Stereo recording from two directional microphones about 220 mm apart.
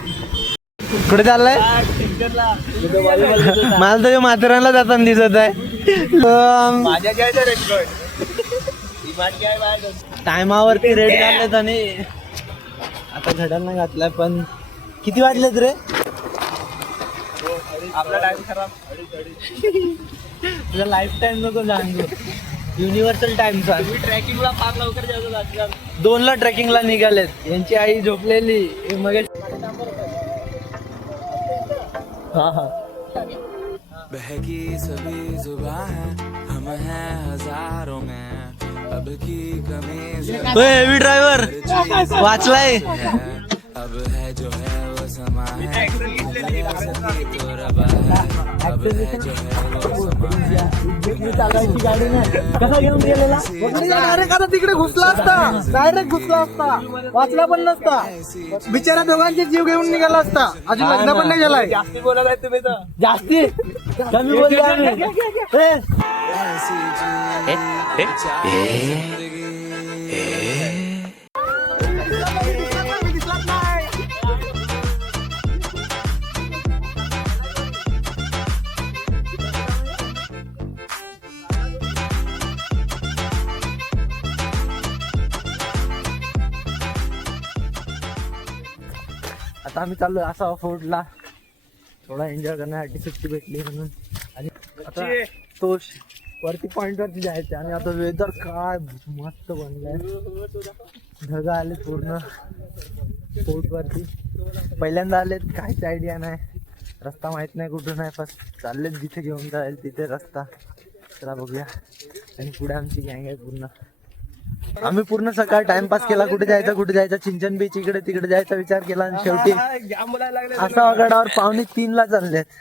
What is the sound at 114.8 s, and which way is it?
Speech, 5° left (ahead or behind).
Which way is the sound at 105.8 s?
5° right (ahead or behind).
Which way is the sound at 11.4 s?
Centre (ahead or behind).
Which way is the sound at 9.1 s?
10° left (ahead or behind).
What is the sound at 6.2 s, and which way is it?
Speech, 10° right (ahead or behind).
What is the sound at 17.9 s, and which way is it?
Speech, 10° right (ahead or behind).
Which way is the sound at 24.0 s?
15° right (ahead or behind).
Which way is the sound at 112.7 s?
10° left (ahead or behind).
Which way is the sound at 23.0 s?
10° left (ahead or behind).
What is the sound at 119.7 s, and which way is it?
A man's voice, 40° left (ahead or behind).